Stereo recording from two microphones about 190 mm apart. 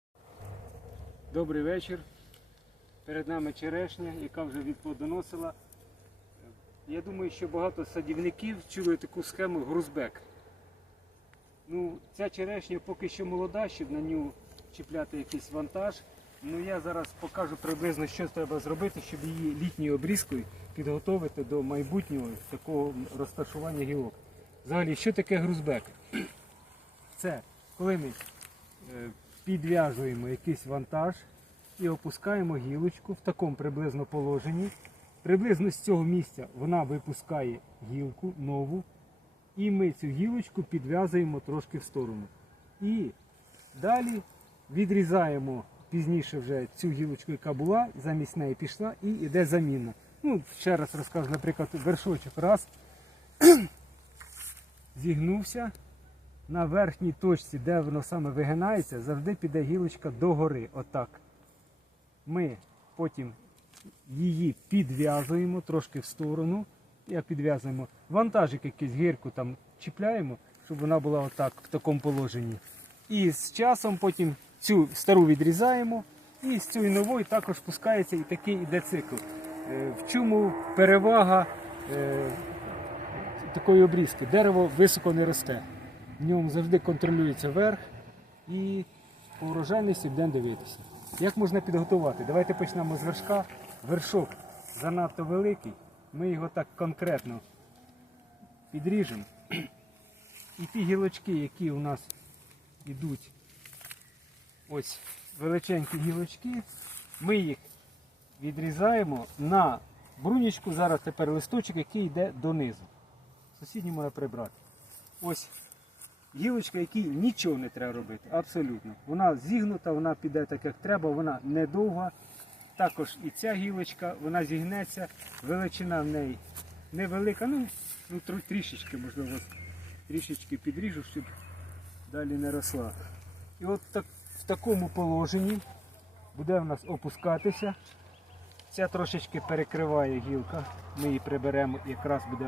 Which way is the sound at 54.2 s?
15° right (ahead or behind).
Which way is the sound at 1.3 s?
Centre (ahead or behind).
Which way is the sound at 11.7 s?
5° right (ahead or behind).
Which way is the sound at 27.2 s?
Centre (ahead or behind).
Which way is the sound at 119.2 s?
15° left (ahead or behind).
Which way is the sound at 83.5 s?
25° right (ahead or behind).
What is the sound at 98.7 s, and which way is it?
Speech, 10° right (ahead or behind).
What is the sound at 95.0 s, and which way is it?
Speech, 10° right (ahead or behind).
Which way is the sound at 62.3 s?
10° right (ahead or behind).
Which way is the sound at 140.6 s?
5° right (ahead or behind).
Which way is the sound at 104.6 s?
5° right (ahead or behind).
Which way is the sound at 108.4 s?
25° left (ahead or behind).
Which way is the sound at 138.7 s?
5° left (ahead or behind).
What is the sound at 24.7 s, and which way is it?
Speech, 5° right (ahead or behind).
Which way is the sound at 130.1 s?
10° left (ahead or behind).